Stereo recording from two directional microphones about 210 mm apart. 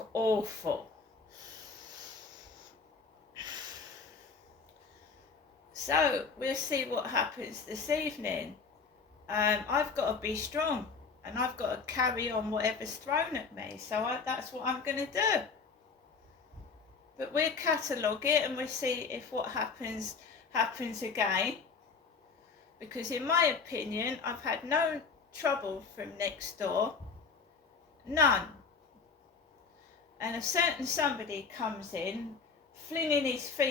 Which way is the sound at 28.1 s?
15° right (ahead or behind).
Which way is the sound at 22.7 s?
15° right (ahead or behind).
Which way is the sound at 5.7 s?
15° right (ahead or behind).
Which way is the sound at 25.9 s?
15° right (ahead or behind).